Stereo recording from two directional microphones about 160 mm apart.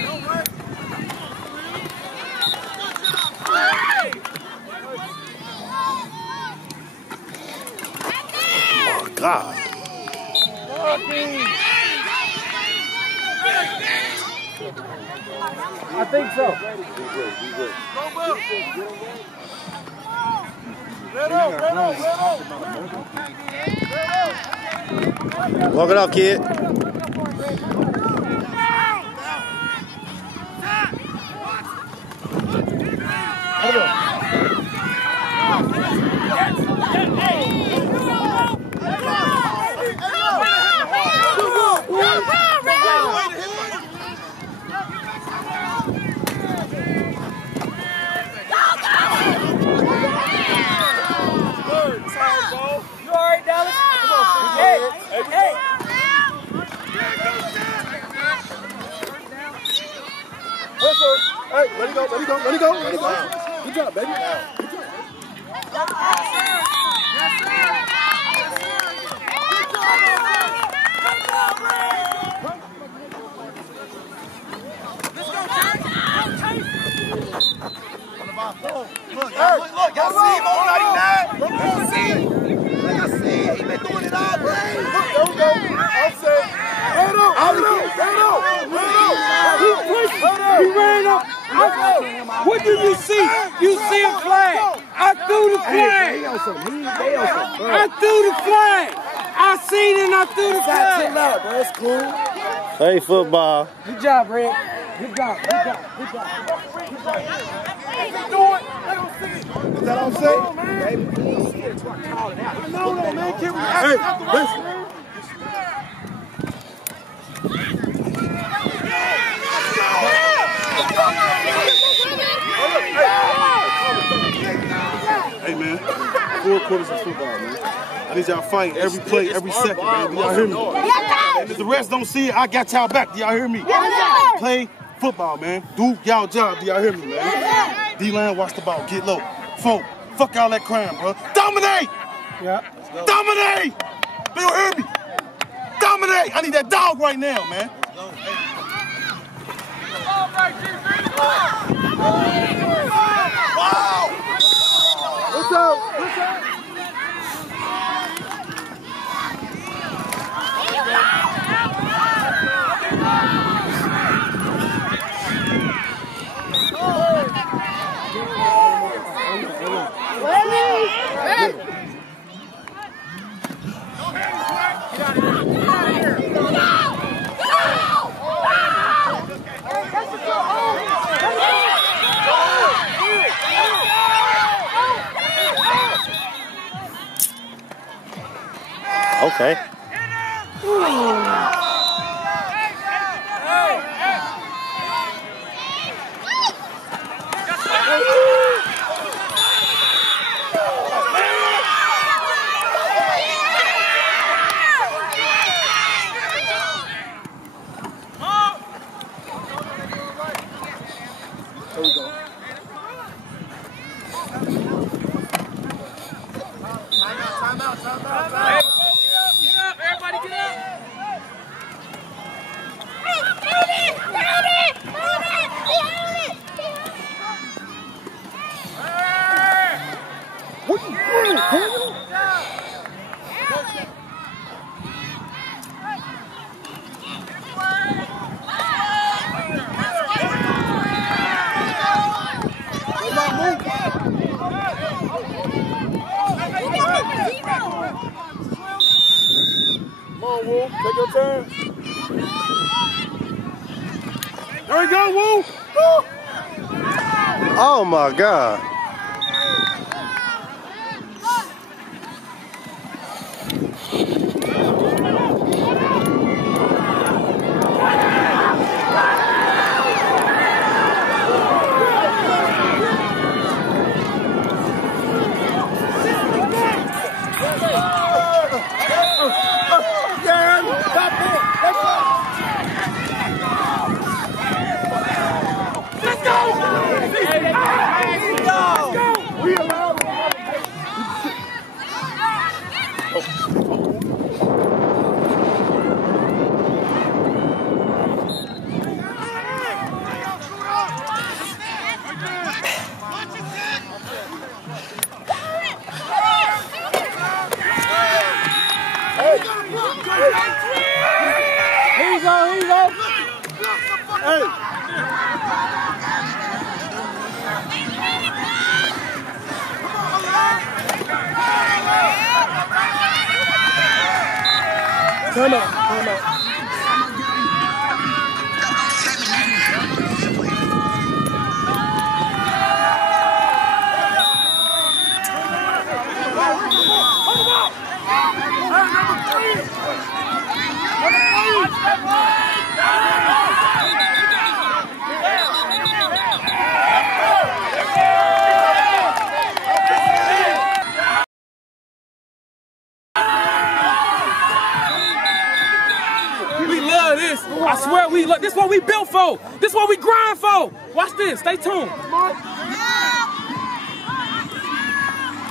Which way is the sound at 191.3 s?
Centre (ahead or behind).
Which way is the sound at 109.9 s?
Centre (ahead or behind).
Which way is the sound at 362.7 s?
Centre (ahead or behind).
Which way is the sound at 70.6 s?
30° left (ahead or behind).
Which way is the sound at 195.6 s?
Centre (ahead or behind).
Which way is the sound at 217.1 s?
Centre (ahead or behind).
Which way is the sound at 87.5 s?
40° left (ahead or behind).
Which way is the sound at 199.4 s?
Centre (ahead or behind).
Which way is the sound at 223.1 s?
Centre (ahead or behind).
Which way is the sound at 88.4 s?
Centre (ahead or behind).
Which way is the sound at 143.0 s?
Centre (ahead or behind).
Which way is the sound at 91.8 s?
5° right (ahead or behind).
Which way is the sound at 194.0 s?
Centre (ahead or behind).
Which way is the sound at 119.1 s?
Centre (ahead or behind).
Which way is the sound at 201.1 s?
Centre (ahead or behind).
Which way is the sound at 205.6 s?
Centre (ahead or behind).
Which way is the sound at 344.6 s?
30° right (ahead or behind).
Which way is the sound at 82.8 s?
Centre (ahead or behind).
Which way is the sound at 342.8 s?
30° right (ahead or behind).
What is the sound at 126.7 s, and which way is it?
Speech, centre (ahead or behind).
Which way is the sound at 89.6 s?
35° left (ahead or behind).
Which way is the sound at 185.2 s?
10° right (ahead or behind).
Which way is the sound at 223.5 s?
Centre (ahead or behind).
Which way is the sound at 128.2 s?
Centre (ahead or behind).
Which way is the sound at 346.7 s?
5° right (ahead or behind).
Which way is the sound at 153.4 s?
Centre (ahead or behind).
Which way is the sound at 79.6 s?
Centre (ahead or behind).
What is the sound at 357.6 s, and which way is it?
A man's voice, centre (ahead or behind).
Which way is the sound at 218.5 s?
10° right (ahead or behind).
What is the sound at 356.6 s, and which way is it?
Chatter, centre (ahead or behind).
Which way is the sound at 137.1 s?
Centre (ahead or behind).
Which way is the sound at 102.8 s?
30° right (ahead or behind).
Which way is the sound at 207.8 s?
Centre (ahead or behind).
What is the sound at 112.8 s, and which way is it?
Speech, centre (ahead or behind).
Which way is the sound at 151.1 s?
Centre (ahead or behind).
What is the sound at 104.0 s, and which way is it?
Speech, centre (ahead or behind).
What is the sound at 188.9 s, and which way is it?
Run, centre (ahead or behind).